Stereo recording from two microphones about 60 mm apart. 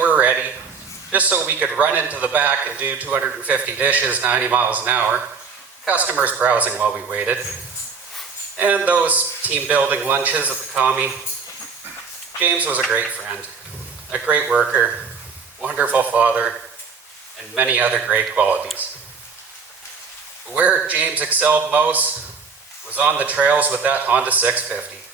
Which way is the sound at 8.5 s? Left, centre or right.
Right.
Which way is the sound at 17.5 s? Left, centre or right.
Right.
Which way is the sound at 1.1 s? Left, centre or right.
Right.